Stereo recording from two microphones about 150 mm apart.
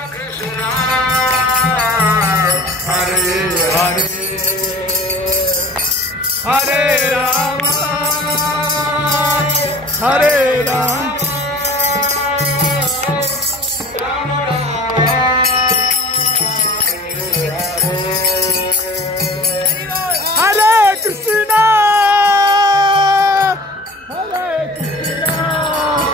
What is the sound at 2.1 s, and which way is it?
Music, 20° right (ahead or behind).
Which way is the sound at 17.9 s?
25° left (ahead or behind).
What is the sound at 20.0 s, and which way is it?
Music, 20° right (ahead or behind).